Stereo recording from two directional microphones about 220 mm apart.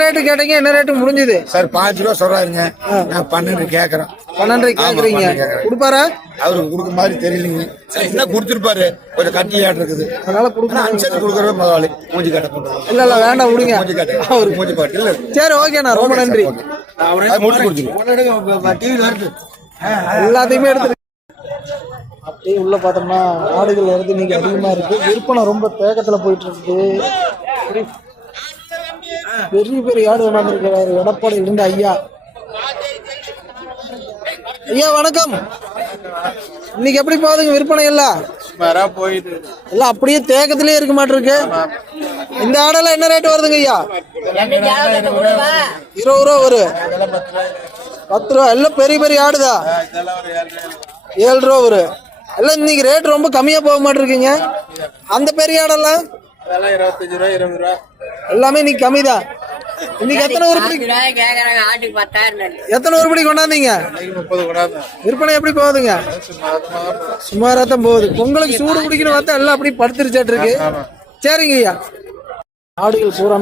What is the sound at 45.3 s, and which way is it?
A man's voice, 10° right (ahead or behind).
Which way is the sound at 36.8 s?
Centre (ahead or behind).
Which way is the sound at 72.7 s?
Centre (ahead or behind).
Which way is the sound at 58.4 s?
Centre (ahead or behind).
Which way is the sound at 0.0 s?
5° right (ahead or behind).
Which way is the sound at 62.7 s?
Centre (ahead or behind).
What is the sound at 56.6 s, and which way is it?
A man's voice, 45° left (ahead or behind).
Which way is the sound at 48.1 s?
Centre (ahead or behind).